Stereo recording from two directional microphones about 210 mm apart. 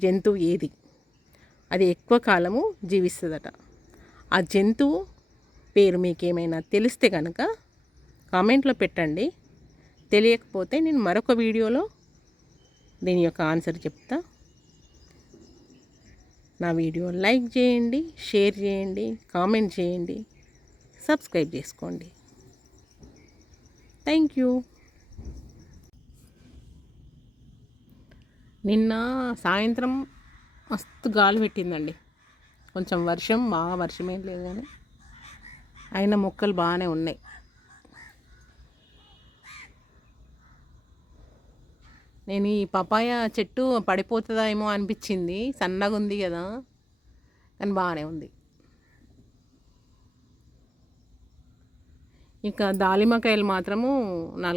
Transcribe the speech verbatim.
జంతువు ఏది? అది ఎక్కువ కాలము జీవిస్తుందట. ఆ జంతువు పేరు మీకేమైనా తెలిస్తే కనుక కామెంట్లో పెట్టండి. తెలియకపోతే నేను మరొక వీడియోలో దీని యొక్క ఆన్సర్ చెప్తా. నా వీడియో లైక్ చేయండి, షేర్ చేయండి, కామెంట్ చేయండి, సబ్స్క్రైబ్ చేసుకోండి. Thank you. నిన్న సాయంత్రం మస్తు గాలి పెట్టిందండి. కొంచెం వర్షం, బాగా వర్షం ఏం లేదు కానీ అయినా మొక్కలు బాగానే ఉన్నాయి. నేను ఈ పపాయ చెట్టు పడిపోతుందా ఏమో అనిపించింది, సన్నగా ఉంది కదా, కానీ బాగానే ఉంది. ఇక దాలిమకాయలు మాత్రము నాలుగు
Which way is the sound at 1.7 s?
5° left (ahead or behind).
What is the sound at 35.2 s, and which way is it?
Chicken, 30° left (ahead or behind).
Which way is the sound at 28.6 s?
5° right (ahead or behind).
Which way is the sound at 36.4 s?
10° left (ahead or behind).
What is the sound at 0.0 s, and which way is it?
Speech, 5° left (ahead or behind).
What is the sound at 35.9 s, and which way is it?
Speech, 10° left (ahead or behind).